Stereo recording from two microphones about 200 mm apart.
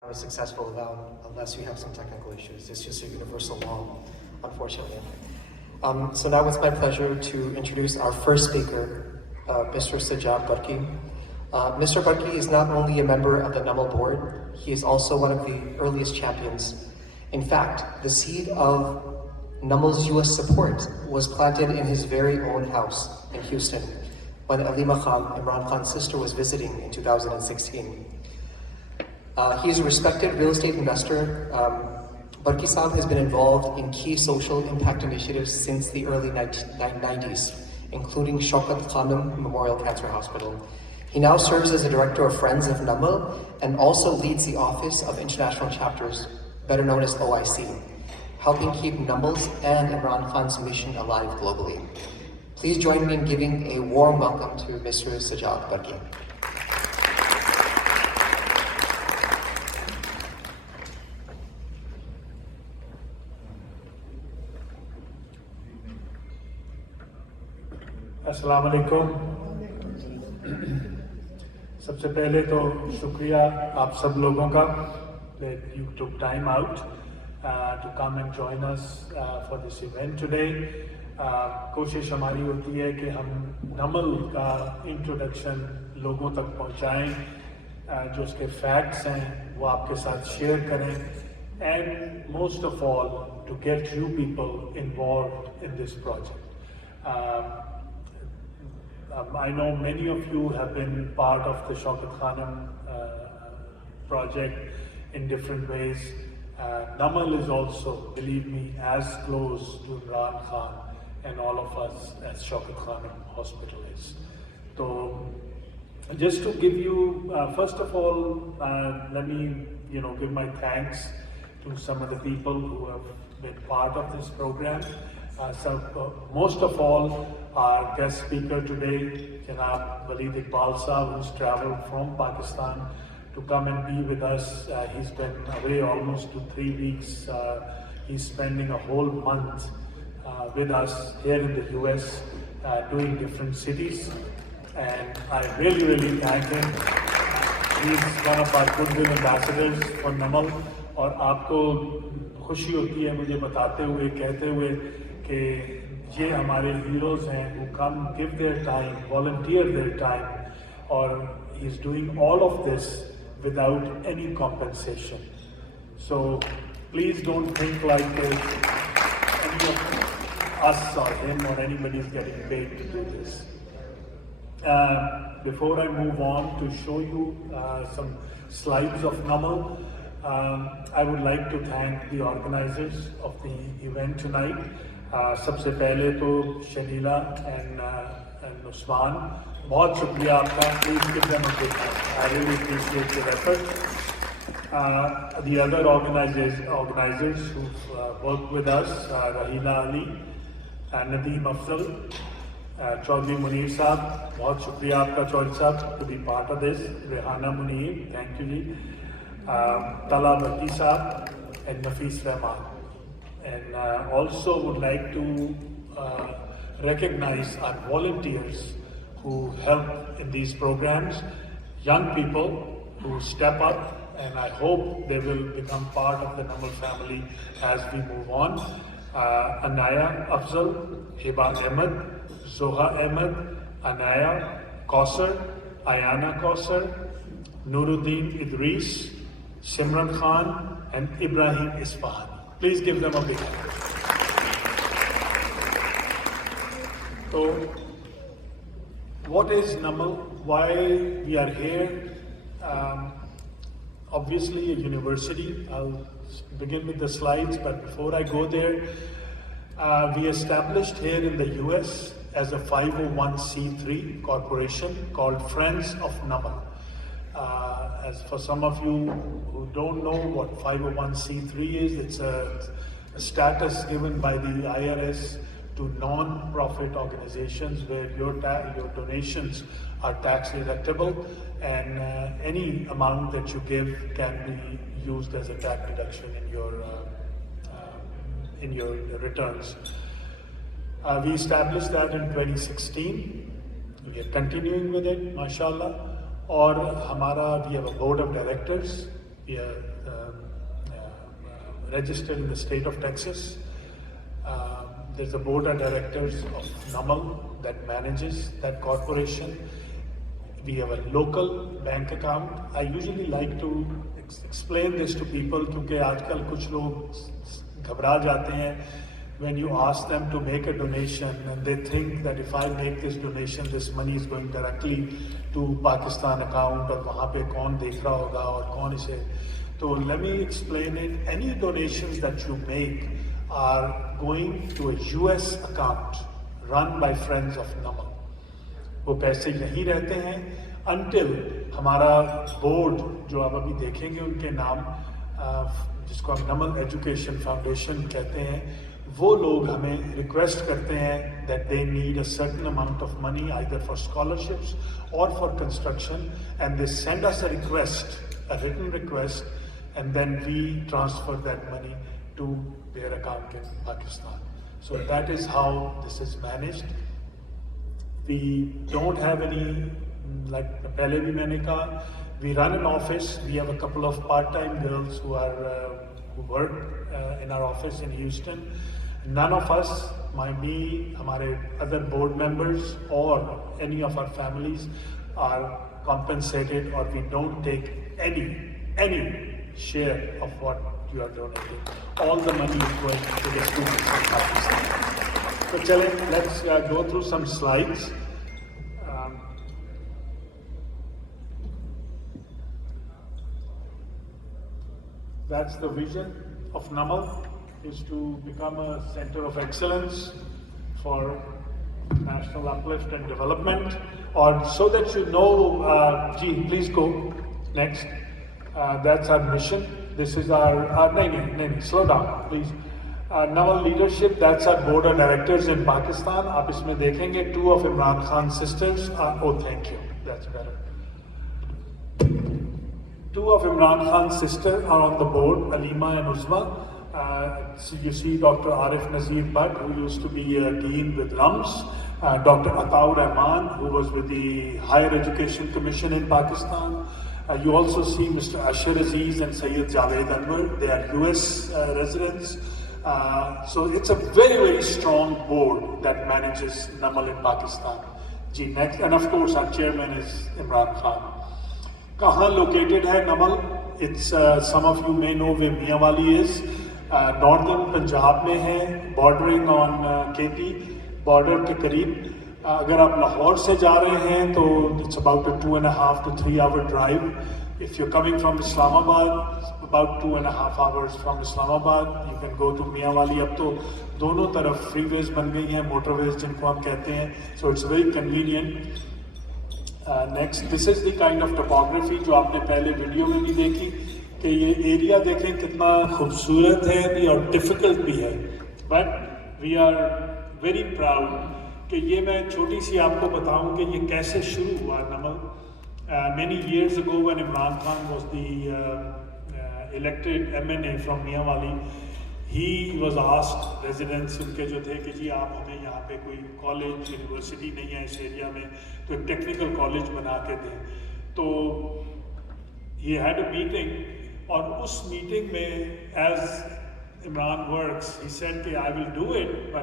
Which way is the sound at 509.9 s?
35° left (ahead or behind).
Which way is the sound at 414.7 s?
20° left (ahead or behind).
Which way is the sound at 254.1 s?
25° left (ahead or behind).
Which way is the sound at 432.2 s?
25° left (ahead or behind).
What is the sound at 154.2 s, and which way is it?
A man's voice, 25° left (ahead or behind).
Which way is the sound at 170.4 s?
20° left (ahead or behind).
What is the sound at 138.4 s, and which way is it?
A man's voice, 30° left (ahead or behind).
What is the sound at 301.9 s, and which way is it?
A man's voice, 25° left (ahead or behind).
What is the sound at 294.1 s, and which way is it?
A man's voice, 25° left (ahead or behind).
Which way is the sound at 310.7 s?
25° left (ahead or behind).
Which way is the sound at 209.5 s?
25° left (ahead or behind).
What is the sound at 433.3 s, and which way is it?
A man's voice, 25° left (ahead or behind).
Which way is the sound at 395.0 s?
25° left (ahead or behind).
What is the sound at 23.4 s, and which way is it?
A man's voice, 25° left (ahead or behind).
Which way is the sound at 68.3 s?
25° left (ahead or behind).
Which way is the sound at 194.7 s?
25° left (ahead or behind).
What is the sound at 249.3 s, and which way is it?
A man's voice, 20° left (ahead or behind).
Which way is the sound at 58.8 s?
50° right (ahead or behind).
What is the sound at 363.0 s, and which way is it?
A man's voice, 25° left (ahead or behind).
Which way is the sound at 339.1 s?
25° left (ahead or behind).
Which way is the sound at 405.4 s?
20° left (ahead or behind).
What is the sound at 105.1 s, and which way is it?
A man's voice, 25° left (ahead or behind).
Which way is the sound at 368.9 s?
25° left (ahead or behind).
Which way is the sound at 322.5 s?
25° left (ahead or behind).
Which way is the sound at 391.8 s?
25° left (ahead or behind).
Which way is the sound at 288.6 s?
25° left (ahead or behind).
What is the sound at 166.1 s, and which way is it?
A man's voice, 25° left (ahead or behind).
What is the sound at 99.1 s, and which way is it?
A man's voice, 25° left (ahead or behind).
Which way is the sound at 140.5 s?
25° left (ahead or behind).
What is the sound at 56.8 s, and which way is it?
Applause, 45° right (ahead or behind).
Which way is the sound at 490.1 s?
25° left (ahead or behind).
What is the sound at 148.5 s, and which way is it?
A man's voice, 20° left (ahead or behind).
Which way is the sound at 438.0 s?
25° left (ahead or behind).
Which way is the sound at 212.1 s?
25° left (ahead or behind).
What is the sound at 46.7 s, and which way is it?
A man's voice, 25° left (ahead or behind).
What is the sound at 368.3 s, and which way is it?
A man's voice, 20° left (ahead or behind).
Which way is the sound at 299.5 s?
25° left (ahead or behind).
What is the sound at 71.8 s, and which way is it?
A man's voice, 25° left (ahead or behind).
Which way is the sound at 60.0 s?
65° left (ahead or behind).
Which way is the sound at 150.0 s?
30° left (ahead or behind).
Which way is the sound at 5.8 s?
25° left (ahead or behind).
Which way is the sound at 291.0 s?
25° left (ahead or behind).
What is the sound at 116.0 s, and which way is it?
A man's voice, 25° left (ahead or behind).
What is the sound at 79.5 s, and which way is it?
A man's voice, 30° left (ahead or behind).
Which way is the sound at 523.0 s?
35° left (ahead or behind).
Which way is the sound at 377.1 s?
25° left (ahead or behind).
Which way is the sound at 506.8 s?
35° left (ahead or behind).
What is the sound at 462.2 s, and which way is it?
A man's voice, 25° left (ahead or behind).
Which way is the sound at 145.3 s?
25° left (ahead or behind).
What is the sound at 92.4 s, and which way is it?
A man's voice, 25° left (ahead or behind).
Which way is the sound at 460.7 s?
25° left (ahead or behind).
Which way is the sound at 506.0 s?
35° left (ahead or behind).